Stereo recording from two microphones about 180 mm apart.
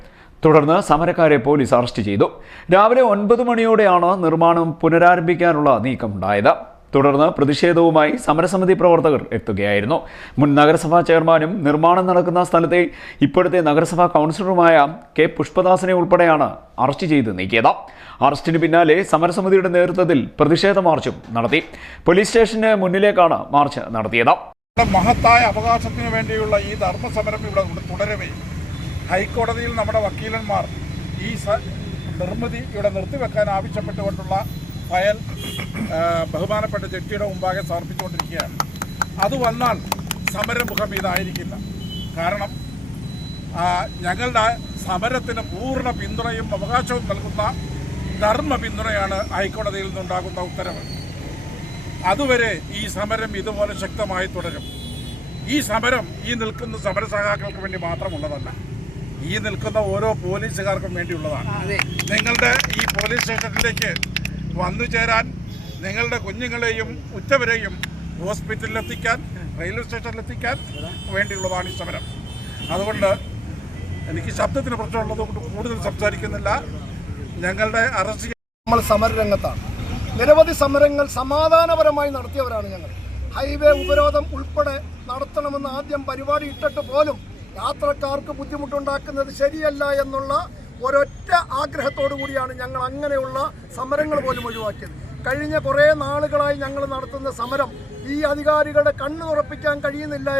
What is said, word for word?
തുടർന്ന് സമരക്കാരെ police arrest ചെയ്തു. രാവിലെ ഒൻപത് മണിയോടെയാണ് നിർമ്മാണം പുനരാരംഭിക്കാനുള്ള നീക്കമുണ്ടായത്. തുടർന്ന് പ്രതിഷേധവുമായി സമരസമിതി പ്രവർത്തകർ എത്തുകയായിരുന്നു. മുൻ നഗരസഭാ ചെയർമാനും നിർമ്മാണം നടക്കുന്ന സ്ഥലത്തെ ഇപ്പോഴത്തെ നഗരസഭാ കൗൺസിലറുമായ കെ പുഷ്പദാസിനെ ഉൾപ്പെടെയാണ് അറസ്റ്റ് ചെയ്ത് നീക്കിയത്. അറസ്റ്റിന് പിന്നാലെ സമരസമിതിയുടെ നേതൃത്വത്തിൽ പ്രതിഷേധ മാർച്ചും നടത്തി. പോലീസ് സ്റ്റേഷന് മുന്നിലേക്കാണ് മാർച്ച് നടത്തിയത്. മഹത്തായ അവകാശത്തിന് വേണ്ടിയുള്ള ഈ ധർമ്മസമരം ഇവിടെ തുടരവേ ഹൈക്കോടതിയിൽ നമ്മുടെ വക്കീലന്മാർ ഈ നിർമ്മിതി ഇവിടെ നിർത്തിവെക്കാൻ ആവശ്യപ്പെട്ടുകൊണ്ടുള്ള ഫയൽ ബഹുമാനപ്പെട്ട ജഡ്ജിയുടെ മുമ്പാകെ സമർപ്പിച്ചുകൊണ്ടിരിക്കുകയാണ്. അത് വന്നാൽ സമരമുഖം ഇതായിരിക്കില്ല. കാരണം ഞങ്ങളുടെ സമരത്തിന് പൂർണ്ണ പിന്തുണയും അവകാശവും നൽകുന്ന ധർമ്മ പിന്തുണയാണ് ഹൈക്കോടതിയിൽ നിന്നുണ്ടാകുന്ന ഉത്തരവ്. അതുവരെ ഈ സമരം ഇതുപോലെ ശക്തമായി തുടരും. ഈ സമരം ഈ നിൽക്കുന്ന സമര സഖാക്കൾക്ക് വേണ്ടി മാത്രമുള്ളതല്ല, ഈ നിൽക്കുന്ന ഓരോ പോലീസുകാർക്കും വേണ്ടിയുള്ളതാണ്. നിങ്ങളുടെ ഈ പോലീസ് സ്റ്റേഷനിലേക്ക് വന്നു ചേരാൻ, നിങ്ങളുടെ കുഞ്ഞുങ്ങളെയും ഉറ്റവരെയും ഹോസ്പിറ്റലിലെത്തിക്കാൻ, റെയിൽവേ സ്റ്റേഷനിലെത്തിക്കാൻ വേണ്ടിയുള്ളതാണ് ഈ സമരം. അതുകൊണ്ട് എനിക്ക് ശബ്ദത്തിന് പ്രശ്നമുള്ളത് കൊണ്ട് കൂടുതൽ സംസാരിക്കുന്നില്ല. ഞങ്ങളുടെ അറസ്റ്റ് നമ്മൾ സമരരംഗത്താണ്. നിരവധി സമരങ്ങൾ സമാധാനപരമായി നടത്തിയവരാണ് ഞങ്ങൾ. ഹൈവേ ഉപരോധം ഉൾപ്പെടെ നടത്തണമെന്ന് ആദ്യം പരിപാടി ഇട്ടിട്ട് പോലും യാത്രക്കാർക്ക് ബുദ്ധിമുട്ടുണ്ടാക്കുന്നത് ശരിയല്ല എന്നുള്ള ഒരൊറ്റ ആഗ്രഹത്തോടു കൂടിയാണ് ഞങ്ങൾ അങ്ങനെയുള്ള സമരങ്ങൾ പോലും ഒഴിവാക്കിയത്. കഴിഞ്ഞ കുറേ നാളുകളായി ഞങ്ങൾ നടത്തുന്ന സമരം ഈ അധികാരികളുടെ കണ്ണു തുറപ്പിക്കാൻ കഴിയുന്നില്ല.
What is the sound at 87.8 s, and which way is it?
Speech, 10° left (ahead or behind).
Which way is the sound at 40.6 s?
35° left (ahead or behind).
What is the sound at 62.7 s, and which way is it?
Speech, 40° left (ahead or behind).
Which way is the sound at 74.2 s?
5° left (ahead or behind).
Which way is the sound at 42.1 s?
5° left (ahead or behind).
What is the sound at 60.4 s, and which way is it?
A man's voice, 10° left (ahead or behind).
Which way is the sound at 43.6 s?
5° left (ahead or behind).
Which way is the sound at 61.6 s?
60° left (ahead or behind).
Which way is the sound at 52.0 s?
5° left (ahead or behind).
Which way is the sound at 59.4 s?
5° left (ahead or behind).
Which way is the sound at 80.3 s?
5° left (ahead or behind).